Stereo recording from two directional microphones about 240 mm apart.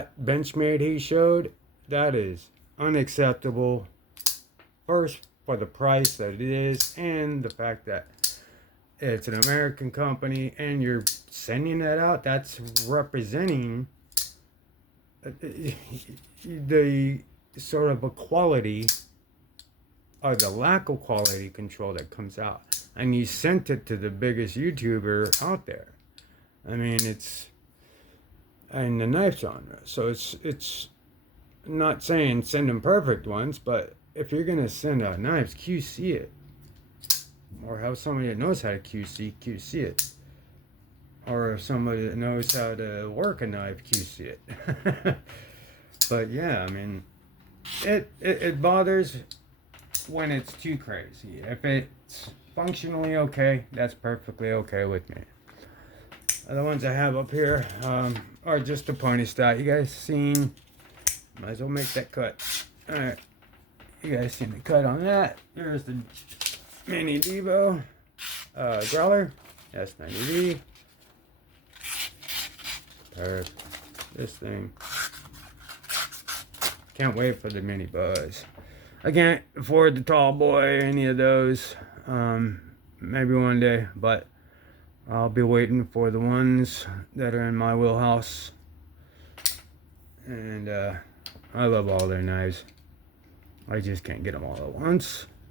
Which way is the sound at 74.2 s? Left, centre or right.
Right.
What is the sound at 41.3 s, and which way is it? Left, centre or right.
Speech, right.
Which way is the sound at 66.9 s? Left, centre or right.
Right.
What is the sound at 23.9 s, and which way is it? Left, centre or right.
Speech, right.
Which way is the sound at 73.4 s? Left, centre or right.
Centre.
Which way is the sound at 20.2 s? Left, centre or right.
Right.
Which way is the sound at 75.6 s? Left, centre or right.
Centre.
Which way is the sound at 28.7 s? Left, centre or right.
Right.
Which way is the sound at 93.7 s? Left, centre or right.
Right.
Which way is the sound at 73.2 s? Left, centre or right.
Right.